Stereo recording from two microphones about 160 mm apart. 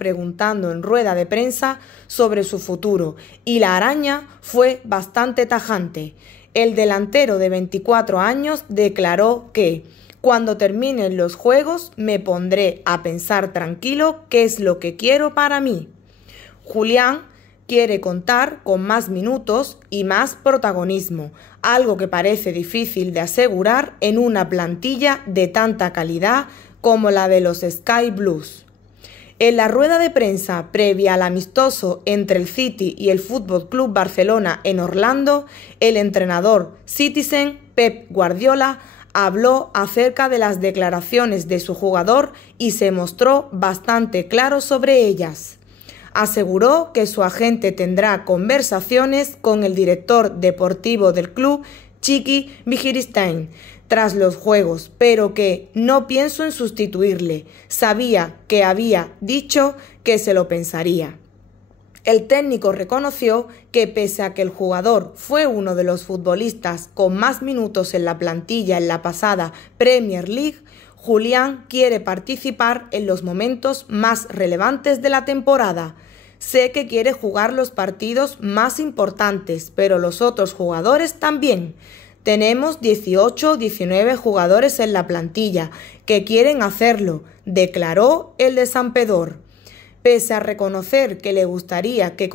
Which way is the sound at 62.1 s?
15° left (ahead or behind).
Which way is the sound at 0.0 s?
10° left (ahead or behind).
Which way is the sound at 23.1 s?
15° left (ahead or behind).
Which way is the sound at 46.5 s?
15° left (ahead or behind).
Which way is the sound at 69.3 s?
15° left (ahead or behind).